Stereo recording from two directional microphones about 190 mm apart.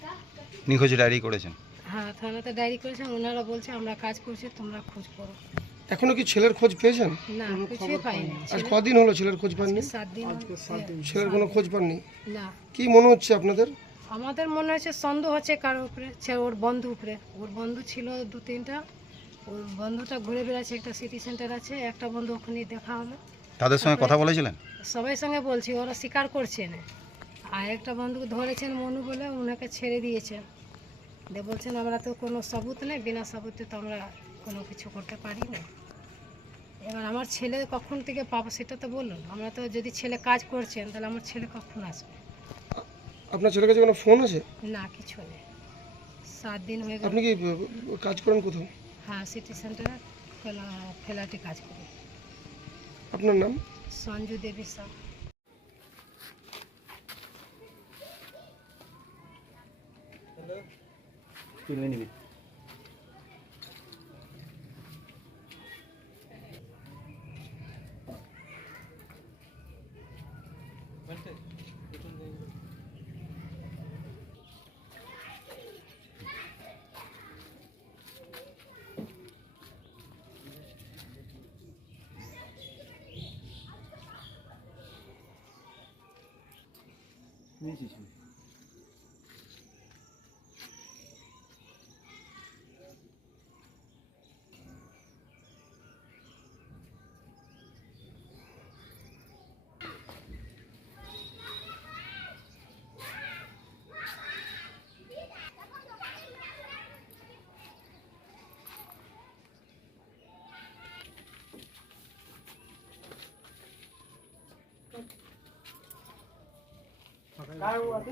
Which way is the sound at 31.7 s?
10° right (ahead or behind).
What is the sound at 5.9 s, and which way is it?
Speech, 60° right (ahead or behind).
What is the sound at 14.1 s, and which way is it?
Speech, 5° right (ahead or behind).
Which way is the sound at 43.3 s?
60° right (ahead or behind).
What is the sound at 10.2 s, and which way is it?
Speech, 40° right (ahead or behind).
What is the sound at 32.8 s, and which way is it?
A woman's voice, centre (ahead or behind).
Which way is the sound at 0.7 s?
5° right (ahead or behind).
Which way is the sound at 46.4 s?
Centre (ahead or behind).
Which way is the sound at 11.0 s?
60° right (ahead or behind).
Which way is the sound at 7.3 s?
10° right (ahead or behind).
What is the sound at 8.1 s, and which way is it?
Speech, 65° right (ahead or behind).